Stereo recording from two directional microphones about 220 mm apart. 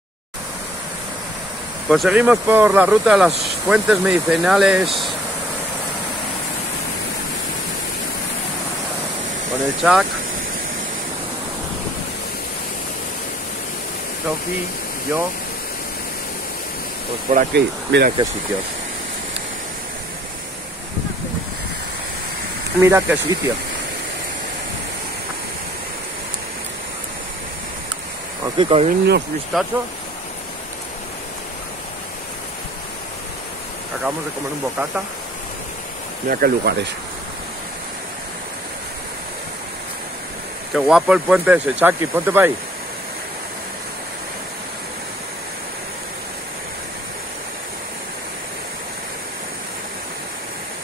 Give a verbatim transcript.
Pues seguimos por la ruta de las fuentes medicinales con el Chuck, Sophie y yo. Pues por aquí, mira qué sitios. Mira qué sitio. Aquí con unos pistachos. Acabamos de comer un bocata. Mira qué lugares. Qué guapo el puente ese, Chucky, ponte para ahí.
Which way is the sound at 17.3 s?
50° right (ahead or behind).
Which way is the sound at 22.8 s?
10° right (ahead or behind).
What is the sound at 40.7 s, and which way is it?
Speech, centre (ahead or behind).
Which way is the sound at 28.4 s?
25° right (ahead or behind).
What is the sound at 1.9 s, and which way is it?
Speech, centre (ahead or behind).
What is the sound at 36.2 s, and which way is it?
Speech, 40° right (ahead or behind).